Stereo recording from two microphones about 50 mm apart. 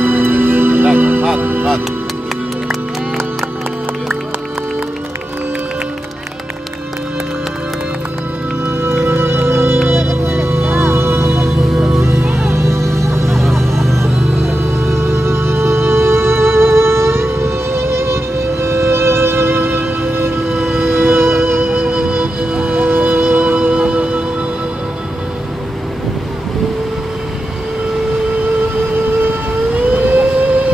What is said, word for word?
Так, ладно, ладно.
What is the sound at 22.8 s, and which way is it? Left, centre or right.
Music, right.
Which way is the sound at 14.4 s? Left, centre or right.
Right.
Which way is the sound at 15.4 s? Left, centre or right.
Right.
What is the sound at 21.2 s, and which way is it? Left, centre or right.
Music, right.